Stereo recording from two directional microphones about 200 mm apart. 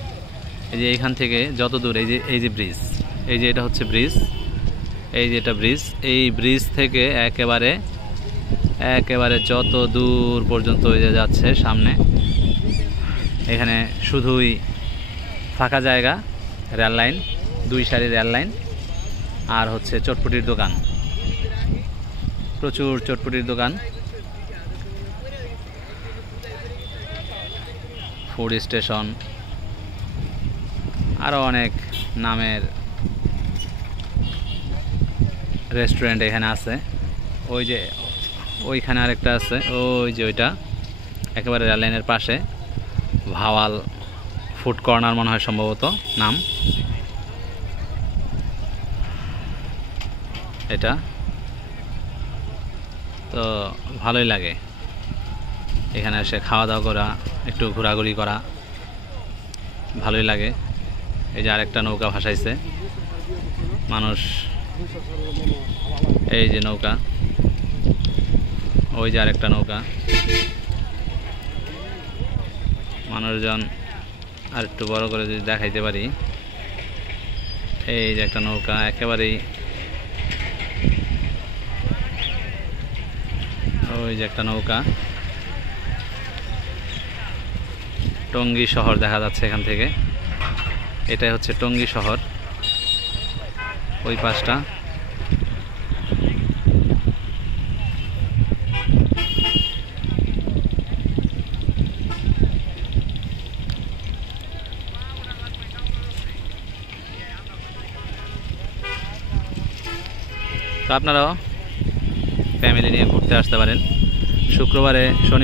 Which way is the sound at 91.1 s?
5° left (ahead or behind).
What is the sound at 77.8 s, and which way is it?
Speech, 5° left (ahead or behind).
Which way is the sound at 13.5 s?
10° right (ahead or behind).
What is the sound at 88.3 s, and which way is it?
Speech, 5° left (ahead or behind).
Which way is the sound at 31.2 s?
15° right (ahead or behind).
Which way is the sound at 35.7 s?
10° right (ahead or behind).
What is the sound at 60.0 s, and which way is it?
Speech, centre (ahead or behind).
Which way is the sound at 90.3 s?
10° right (ahead or behind).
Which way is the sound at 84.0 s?
10° left (ahead or behind).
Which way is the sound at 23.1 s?
10° right (ahead or behind).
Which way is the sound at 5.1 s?
Centre (ahead or behind).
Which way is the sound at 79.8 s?
55° right (ahead or behind).